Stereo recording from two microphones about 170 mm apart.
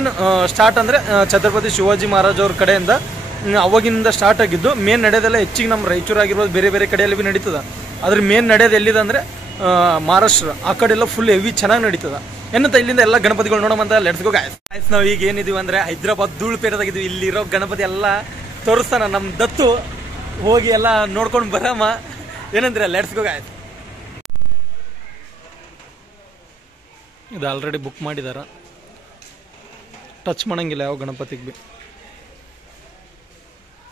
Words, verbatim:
Start ಅಂದರೆ ಛತ್ರಪತಿ ಶಿವಾಜಿ ಮಹಾರಾಜ್ ಅವ್ರ ಕಡೆಯಿಂದ ಅವಾಗಿನಿಂದ ಸ್ಟಾರ್ಟ್ ಆಗಿದ್ದು ಮೇನ್ ನಡೆಯೋದೆಲ್ಲ ಹೆಚ್ಚಿಗೆ ನಮ್ಮ ರಾಯಚೂರು ಆಗಿರ್ಬೋದು ಬೇರೆ ಬೇರೆ ಕಡೆಯಲ್ಲಿ ಭೀ ನಡೀತದೆ. ಅದ್ರ ಮೇನ್ ನಡೆಯೋದು ಎಲ್ಲಿದೆ ಅಂದರೆ ಮಹಾರಾಷ್ಟ್ರ ಆ ಕಡೆ ಎಲ್ಲ ಫುಲ್ ಹೆವಿ ಚೆನ್ನಾಗಿ ನಡೀತದೆ. ಏನಂತ ಇಲ್ಲಿಂದ ಎಲ್ಲ ಗಣಪತಿಗಳು ನೋಡೋಮಂತ ಲೆಟ್ಸ್ ಗೋ ಗೈಸ್. ನಾವು ಈಗ ಏನಿದೀವಿ ಅಂದರೆ ಹೈದ್ರಾಬಾದ್ ಧೂಳುಪೇಟೆದಾಗಿದ್ವಿ. ಇಲ್ಲಿರೋ ಗಣಪತಿ ಎಲ್ಲ ತೋರಿಸ್ತಾನ ನಮ್ಮ ದತ್ತು, ಹೋಗಿ ಎಲ್ಲ ನೋಡ್ಕೊಂಡು ಬರಮ್ಮ. ಏನಂದ್ರೆ ಲೆಟ್ಸ್ ಗೋ ಗೈಸ್. ಇದು ಆಲ್ರೆಡಿ ಬುಕ್ ಮಾಡಿದಾರ, ಟಚ್ ಮಾಡಂಗಿಲ್ಲ ಯಾವ ಗಣಪತಿಗೆ ಭೀ.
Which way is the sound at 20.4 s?
20° right (ahead or behind).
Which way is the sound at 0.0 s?
Centre (ahead or behind).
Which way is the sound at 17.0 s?
Centre (ahead or behind).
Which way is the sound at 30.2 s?
5° left (ahead or behind).